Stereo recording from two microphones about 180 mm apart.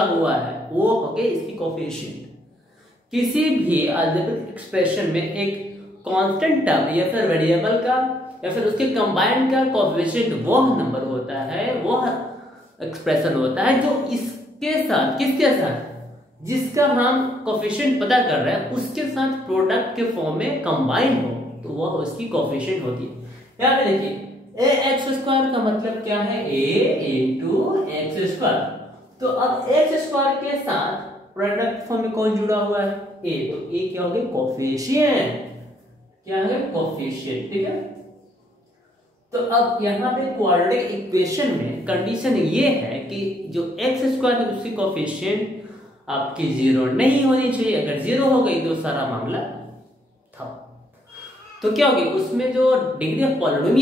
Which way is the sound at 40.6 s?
20° right (ahead or behind).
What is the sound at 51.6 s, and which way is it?
A woman's voice, centre (ahead or behind).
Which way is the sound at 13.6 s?
5° right (ahead or behind).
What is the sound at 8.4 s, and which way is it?
Speech, 5° right (ahead or behind).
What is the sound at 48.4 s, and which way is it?
Speech, 5° right (ahead or behind).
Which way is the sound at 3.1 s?
5° right (ahead or behind).